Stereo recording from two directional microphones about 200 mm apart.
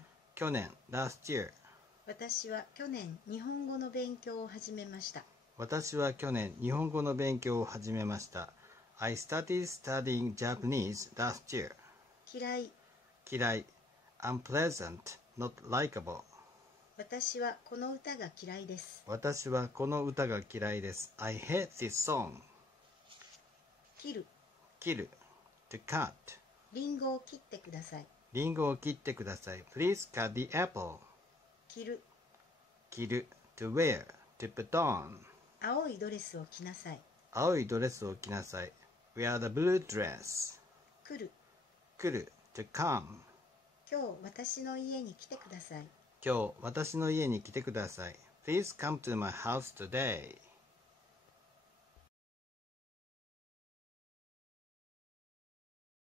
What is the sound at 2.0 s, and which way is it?
Speech, 50° left (ahead or behind).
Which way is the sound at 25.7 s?
15° right (ahead or behind).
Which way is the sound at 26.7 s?
50° left (ahead or behind).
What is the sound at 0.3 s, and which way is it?
Speech, 10° right (ahead or behind).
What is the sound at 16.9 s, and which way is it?
Speech, 50° left (ahead or behind).